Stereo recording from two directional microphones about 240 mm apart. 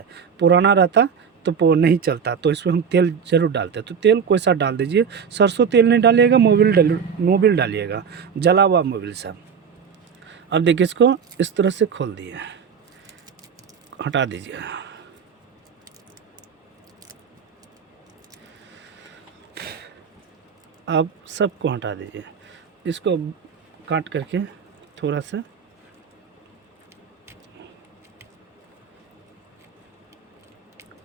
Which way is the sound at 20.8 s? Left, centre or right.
Right.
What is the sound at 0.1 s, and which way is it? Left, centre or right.
Speech, right.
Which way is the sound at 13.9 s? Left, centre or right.
Right.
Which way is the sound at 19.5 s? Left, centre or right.
Right.